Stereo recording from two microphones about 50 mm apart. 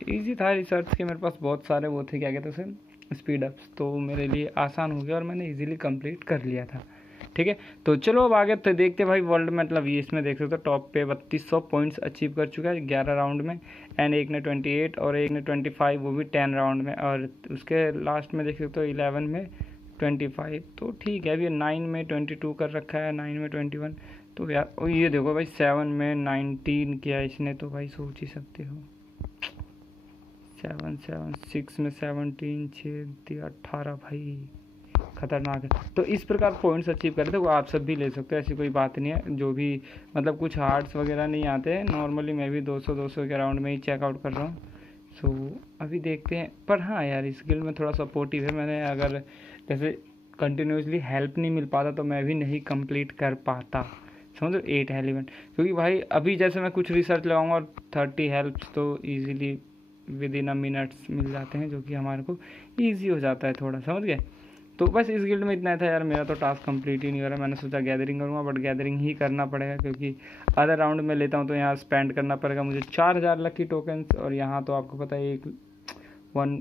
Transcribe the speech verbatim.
Easy था research के, मेरे पास बहुत सारे वो थे क्या कहते हैं स्पीड अप्स, तो मेरे लिए आसान हो गया और मैंने इजीली कंप्लीट कर लिया था। ठीक है, तो चलो अब आगे तो देखते भाई वर्ल्ड में, मतलब ये इसमें देख सकते हो टॉप पे बत्तीस सौ पॉइंट्स अचीव कर चुका है ग्यारह राउंड में, एंड एक ने अट्ठाईस और एक ने पच्चीस, वो भी दस राउंड में, और उसके लास्ट में देख सकते हो ग्यारह में पच्चीस, तो ठीक है। अभी नौ में बाईस कर रखा है, नौ में इक्कीस, तो यार ये देखो भाई सेवन में उन्नीस किया इसने, तो भाई सोच ही सकते हो सेवन सेवन सिक्स में सेवनटीन, छः अट्ठारह, भाई खतरनाक है। तो इस प्रकार पॉइंट्स अचीव करते वो आप सब भी ले सकते हो, ऐसी कोई बात नहीं है। जो भी मतलब कुछ हार्ड्स वगैरह नहीं आते हैं, नॉर्मली मैं भी दो सौ दो सौ के राउंड में ही चेकआउट कर रहा हूँ। सो so, अभी देखते हैं, पर हाँ यार इस गिल्ड में थोड़ा सपोर्टिव है। मैंने अगर जैसे कंटिन्यूसली हेल्प नहीं मिल पाता तो मैं भी नहीं कंप्लीट कर पाता, समझो एट एलिमेंट, क्योंकि भाई अभी जैसे मैं कुछ रिसर्च लगाऊंगा और थर्टी हेल्प्स तो easily with in a minutes मिल जाते हैं, जो कि हमारे को ईजी हो जाता है थोड़ा, समझ गए। तो बस इस गिल्ड में इतना था यार, मेरा तो टास्क कंप्लीट ही नहीं हो रहा। मैंने सोचा गैदरिंग करूँगा, बट गैदरिंग ही करना पड़ेगा, क्योंकि अदर राउंड में लेता हूँ तो यहाँ स्पेंड करना पड़ेगा मुझे चार हज़ार लकी टोकन्स, और यहाँ तो आपको पता है एक वन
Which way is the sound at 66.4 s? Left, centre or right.
Right.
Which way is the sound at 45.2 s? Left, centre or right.
Right.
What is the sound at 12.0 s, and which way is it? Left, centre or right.
Speech, left.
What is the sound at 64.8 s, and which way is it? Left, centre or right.
A man's voice, right.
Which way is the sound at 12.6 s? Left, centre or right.
Centre.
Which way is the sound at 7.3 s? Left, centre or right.
Centre.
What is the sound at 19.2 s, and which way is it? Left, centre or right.
Speech, centre.